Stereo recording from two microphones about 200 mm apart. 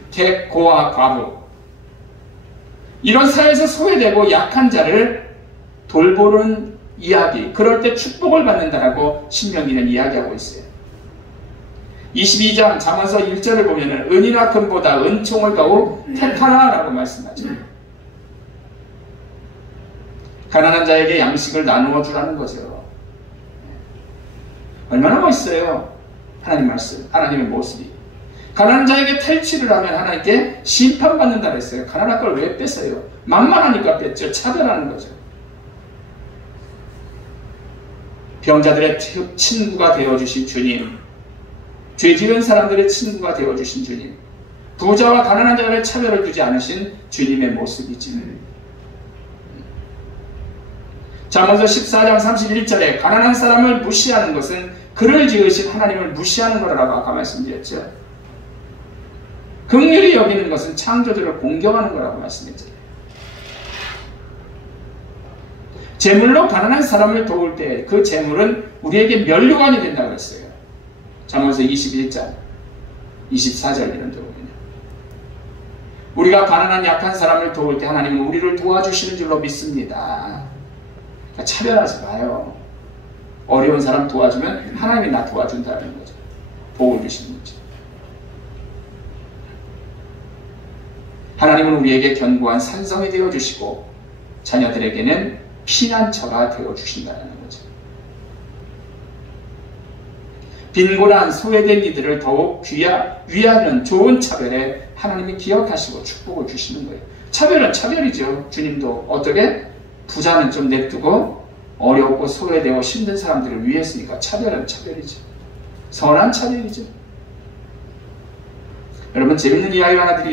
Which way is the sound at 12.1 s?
35° left (ahead or behind).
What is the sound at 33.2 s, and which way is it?
A man's voice, 35° left (ahead or behind).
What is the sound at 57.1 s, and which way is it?
A man's voice, 35° left (ahead or behind).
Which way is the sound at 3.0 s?
35° left (ahead or behind).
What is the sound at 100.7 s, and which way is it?
Speech, 35° left (ahead or behind).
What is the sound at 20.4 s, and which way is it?
A man's voice, 35° left (ahead or behind).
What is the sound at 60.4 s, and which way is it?
Speech, 35° left (ahead or behind).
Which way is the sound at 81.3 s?
35° left (ahead or behind).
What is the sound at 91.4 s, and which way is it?
A man's voice, 35° left (ahead or behind).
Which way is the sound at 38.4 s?
35° left (ahead or behind).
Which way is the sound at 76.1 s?
35° left (ahead or behind).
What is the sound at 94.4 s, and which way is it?
A man's voice, 35° left (ahead or behind).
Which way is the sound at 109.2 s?
35° left (ahead or behind).